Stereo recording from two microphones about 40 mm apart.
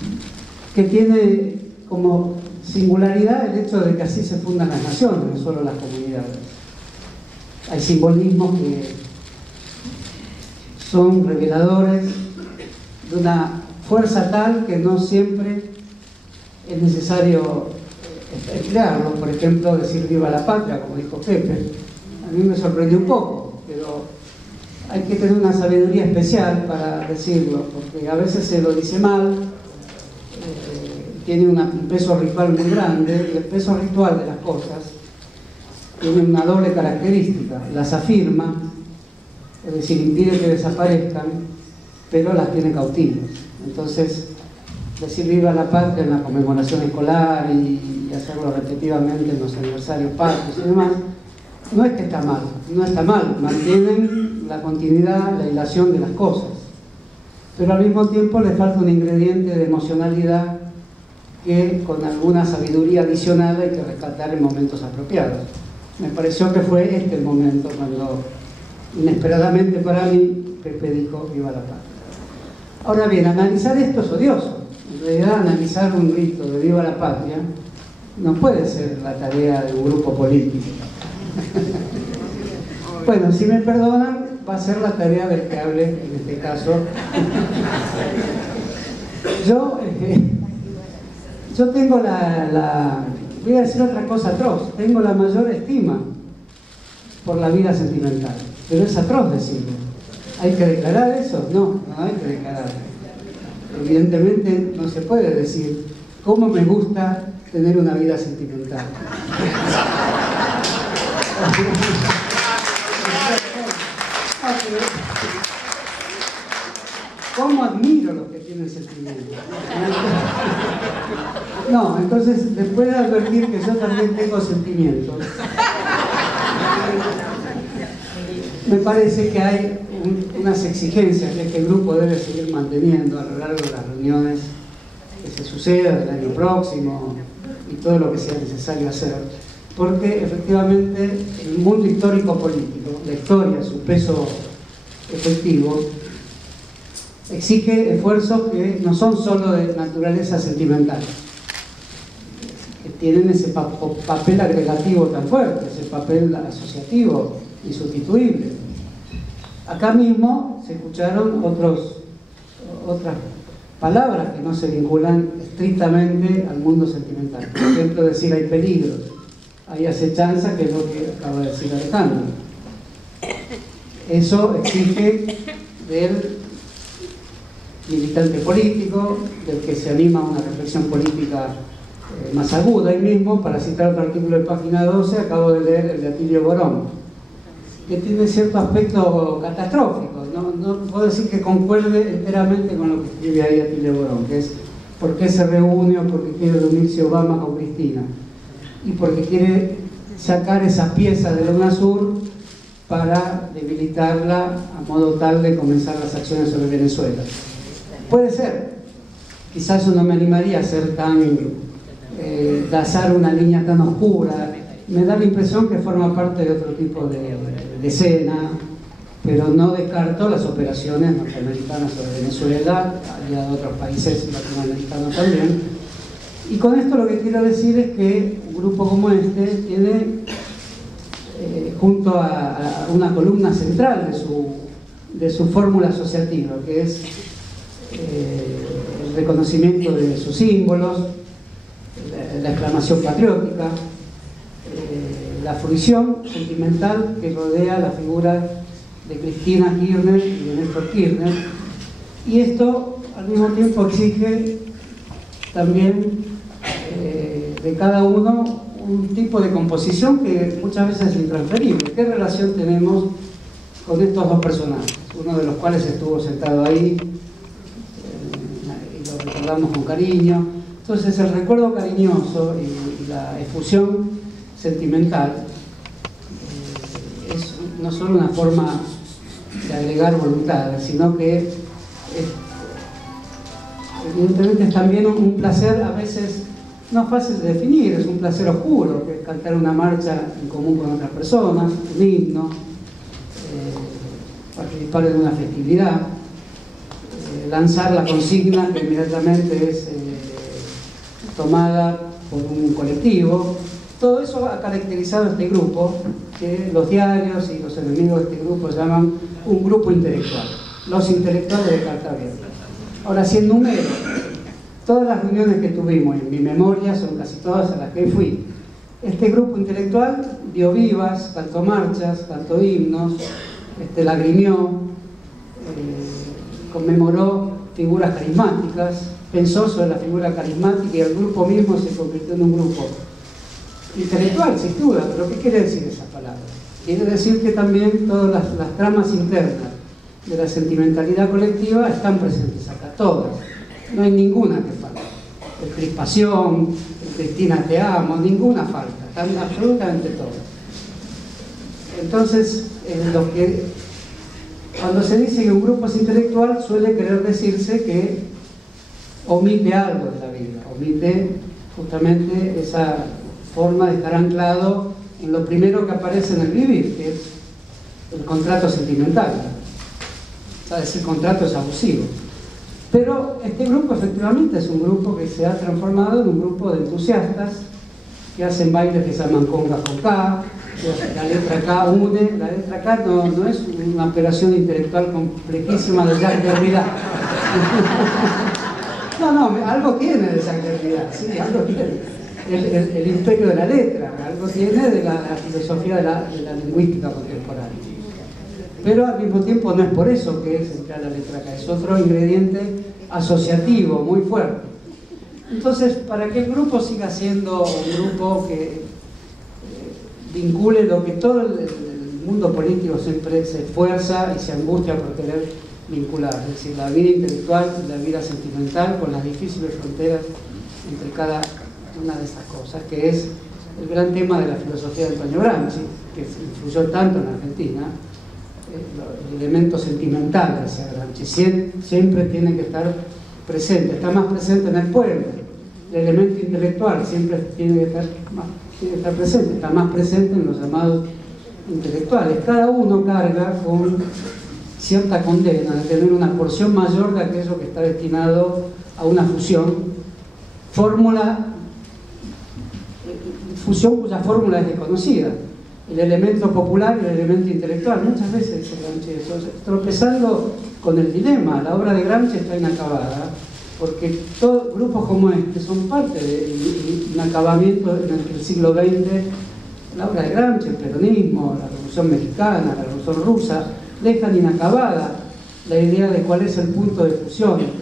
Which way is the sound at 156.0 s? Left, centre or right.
Left.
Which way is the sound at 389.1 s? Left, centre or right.
Centre.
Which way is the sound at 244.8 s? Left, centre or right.
Centre.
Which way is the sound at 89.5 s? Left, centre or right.
Centre.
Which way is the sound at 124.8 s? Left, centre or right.
Centre.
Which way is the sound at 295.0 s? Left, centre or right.
Centre.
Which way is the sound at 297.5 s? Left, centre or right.
Centre.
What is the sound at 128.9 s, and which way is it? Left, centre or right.
A woman's voice, centre.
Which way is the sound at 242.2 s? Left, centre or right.
Centre.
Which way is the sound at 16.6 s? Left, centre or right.
Centre.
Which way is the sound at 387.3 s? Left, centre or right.
Left.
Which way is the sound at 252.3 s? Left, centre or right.
Centre.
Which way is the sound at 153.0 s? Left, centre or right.
Centre.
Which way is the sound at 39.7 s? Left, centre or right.
Left.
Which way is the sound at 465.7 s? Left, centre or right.
Left.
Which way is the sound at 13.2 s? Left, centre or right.
Centre.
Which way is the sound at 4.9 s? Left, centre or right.
Centre.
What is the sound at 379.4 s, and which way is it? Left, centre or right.
Speech, centre.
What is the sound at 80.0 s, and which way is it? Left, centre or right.
Speech, centre.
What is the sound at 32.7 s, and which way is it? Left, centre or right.
A man's voice, centre.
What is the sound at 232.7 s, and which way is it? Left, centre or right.
A man's voice, centre.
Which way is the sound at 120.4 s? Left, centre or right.
Centre.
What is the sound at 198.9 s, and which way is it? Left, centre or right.
A man's voice, centre.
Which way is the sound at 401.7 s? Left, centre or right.
Centre.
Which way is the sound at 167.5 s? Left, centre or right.
Centre.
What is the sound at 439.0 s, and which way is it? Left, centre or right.
Speech, centre.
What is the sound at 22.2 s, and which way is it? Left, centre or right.
Speech, centre.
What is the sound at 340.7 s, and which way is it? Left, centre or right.
A man's voice, centre.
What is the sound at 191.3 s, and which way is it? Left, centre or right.
A man's voice, centre.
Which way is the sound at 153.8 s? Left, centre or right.
Left.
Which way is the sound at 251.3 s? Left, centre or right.
Centre.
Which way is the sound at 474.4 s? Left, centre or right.
Centre.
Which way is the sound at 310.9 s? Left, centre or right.
Centre.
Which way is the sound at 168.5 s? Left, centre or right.
Centre.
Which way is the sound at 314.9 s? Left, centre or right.
Centre.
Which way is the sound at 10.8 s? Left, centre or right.
Centre.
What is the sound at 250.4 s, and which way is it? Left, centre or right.
A woman's voice, centre.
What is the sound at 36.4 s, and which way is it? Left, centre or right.
A man's voice, centre.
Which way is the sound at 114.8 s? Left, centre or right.
Centre.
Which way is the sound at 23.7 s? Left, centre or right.
Left.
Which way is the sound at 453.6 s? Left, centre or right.
Centre.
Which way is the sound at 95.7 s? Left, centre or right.
Centre.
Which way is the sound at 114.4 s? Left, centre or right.
Centre.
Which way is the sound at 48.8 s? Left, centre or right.
Centre.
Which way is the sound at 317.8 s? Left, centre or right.
Centre.